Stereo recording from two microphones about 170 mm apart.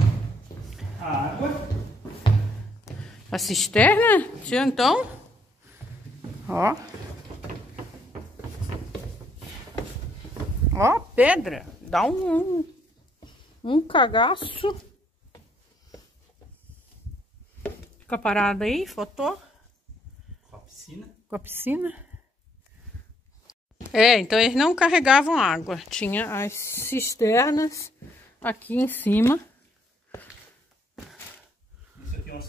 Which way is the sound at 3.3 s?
Centre (ahead or behind).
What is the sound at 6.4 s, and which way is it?
Speech, 15° right (ahead or behind).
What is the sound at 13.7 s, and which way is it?
Speech, 30° left (ahead or behind).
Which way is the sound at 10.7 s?
15° right (ahead or behind).